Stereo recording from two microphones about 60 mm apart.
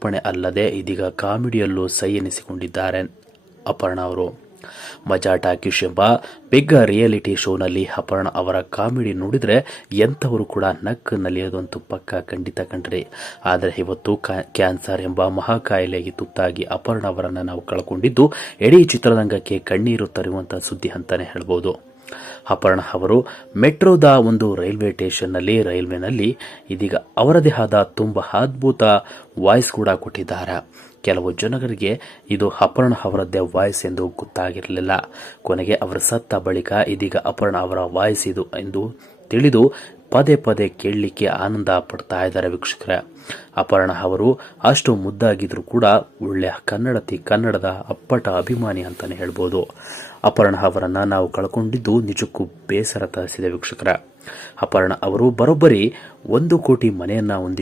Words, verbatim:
ನಿರೂಪಣೆ ಅಲ್ಲದೆ ಇದೀಗ ಕಾಮಿಡಿಯಲ್ಲೂ ಸೈ ಎನಿಸಿಕೊಂಡಿದ್ದಾರೆ ಅಪರ್ಣ ಅವರು. ಮಜಾ ಟಾಕೀಸ್ ಎಂಬ ಬಿಗ್ ರಿಯಾಲಿಟಿ ಶೋನಲ್ಲಿ ಅಪರ್ಣ ಅವರ ಕಾಮಿಡಿ ನೋಡಿದರೆ ಎಂಥವರು ಕೂಡ ನಕ್ಕು ನಲಿಯೋದಂತೂ ಪಕ್ಕ ಖಂಡಿತ ಕಂಡ್ರಿ. ಆದರೆ ಇವತ್ತು ಕ್ಯಾನ್ಸರ್ ಎಂಬ ಮಹಾಕಾಯಿಲೆಗೆ ತುತ್ತಾಗಿ ಅಪರ್ಣ ಅವರನ್ನು ನಾವು ಕಳ್ಕೊಂಡಿದ್ದು ಇಡೀ ಚಿತ್ರರಂಗಕ್ಕೆ ಕಣ್ಣೀರು ತರುವಂತಹ ಸುದ್ದಿ ಅಂತಾನೆ ಹೇಳ್ಬೋದು. ಅಪರ್ಣ ಅವರು ಮೆಟ್ರೋದ ಒಂದು ರೈಲ್ವೆ ಸ್ಟೇಷನ್ನಲ್ಲಿ ರೈಲ್ವೆನಲ್ಲಿ ಇದೀಗ ಅವರದೇ ಆದ ತುಂಬ ಅದ್ಭುತ ವಾಯ್ಸ್ ಕೂಡ ಕೊಟ್ಟಿದ್ದಾರೆ. ಕೆಲವು ಜನರಿಗೆ ಇದು ಅಪರ್ಣ ಅವರದ್ದೇ ವಾಯ್ಸ್ ಎಂದು ಗೊತ್ತಾಗಿರಲಿಲ್ಲ. ಕೊನೆಗೆ ಅವರ ಸತ್ತ ಬಳಿಕ ಇದೀಗ ಅಪರ್ಣ ಅವರ ವಾಯ್ಸ್ ಇದು ಎಂದು ತಿಳಿದು ಪದೇ ಪದೇ ಕೇಳಲಿಕ್ಕೆ ಆನಂದ ಪಡ್ತಾ ಇದ್ದಾರೆ ವೀಕ್ಷಕರೇ. ಅಪರ್ಣ ಅವರು ಅಷ್ಟು ಮುದ್ದಾಗಿದ್ರು ಕೂಡ ಒಳ್ಳೆಯ ಕನ್ನಡತಿ, ಕನ್ನಡದ ಅಪ್ಪಟ ಅಭಿಮಾನಿ ಅಂತಾನೆ ಹೇಳ್ಬೋದು. ಅಪರ್ಣ ಅವರನ್ನ ನಾವು ಕಳ್ಕೊಂಡಿದ್ದು ನಿಜಕ್ಕೂ ಬೇಸರ ತರಿಸಿದೆ ವೀಕ್ಷಕರೇ. ಅಪರ್ಣ ಅವರು ಬರೋಬ್ಬರಿ ಒಂದು ಕೋಟಿ ಮನೆಯನ್ನ ಹೊಂದಿ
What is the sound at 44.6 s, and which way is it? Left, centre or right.
Speech, left.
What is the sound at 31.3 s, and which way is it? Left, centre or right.
Speech, left.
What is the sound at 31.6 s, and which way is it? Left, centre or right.
Speech, centre.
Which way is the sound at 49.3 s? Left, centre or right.
Left.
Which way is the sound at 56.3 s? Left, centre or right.
Left.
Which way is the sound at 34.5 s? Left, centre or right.
Left.